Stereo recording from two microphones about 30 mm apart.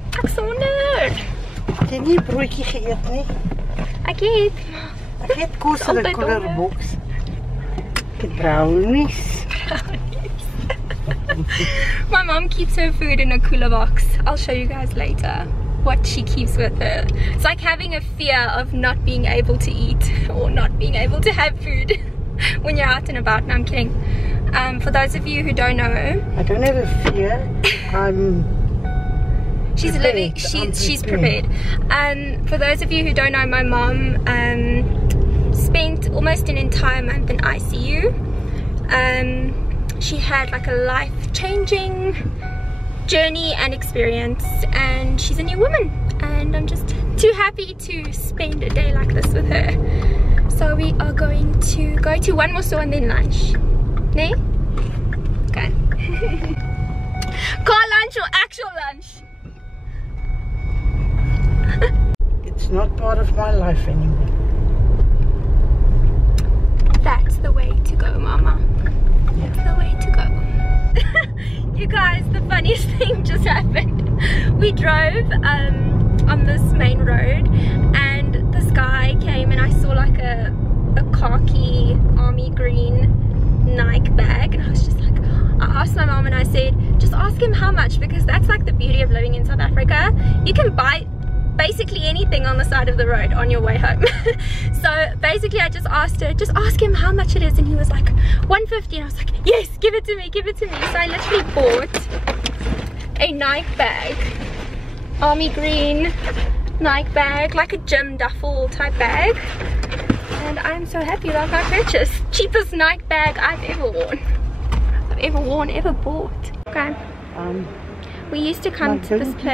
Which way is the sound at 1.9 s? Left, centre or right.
Left.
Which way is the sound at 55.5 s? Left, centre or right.
Centre.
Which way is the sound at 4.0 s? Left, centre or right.
Centre.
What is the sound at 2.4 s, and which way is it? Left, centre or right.
Speech, left.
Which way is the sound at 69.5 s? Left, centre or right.
Centre.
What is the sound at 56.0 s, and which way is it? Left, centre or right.
Vehicle, centre.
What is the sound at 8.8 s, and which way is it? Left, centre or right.
Speech, left.